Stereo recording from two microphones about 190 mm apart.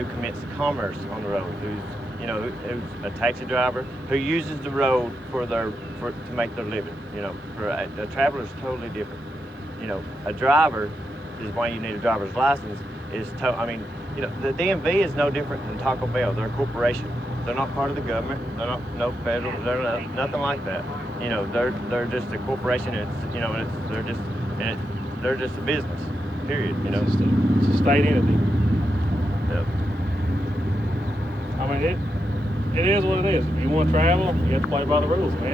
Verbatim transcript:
who commits commerce on the road, who's you know who's a taxi driver who uses the road for their for to make their living. You know, for a, a traveler is totally different. You know, a driver is why you need a driver's license. Is to, I mean, you know, the D M V is no different than Taco Bell. They're a corporation. They're not part of the government. They're not no federal. They're not, nothing like that. You know, they're they're just a corporation. It's you know, it's they're just and it, they're just a business. Period. You know, it's a, it's a state entity. Yep. I mean, it it is what it is. If you want to travel, you have to play by the rules, man.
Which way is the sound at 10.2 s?
Centre (ahead or behind).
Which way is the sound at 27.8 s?
40° right (ahead or behind).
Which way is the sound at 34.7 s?
20° right (ahead or behind).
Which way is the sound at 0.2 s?
Centre (ahead or behind).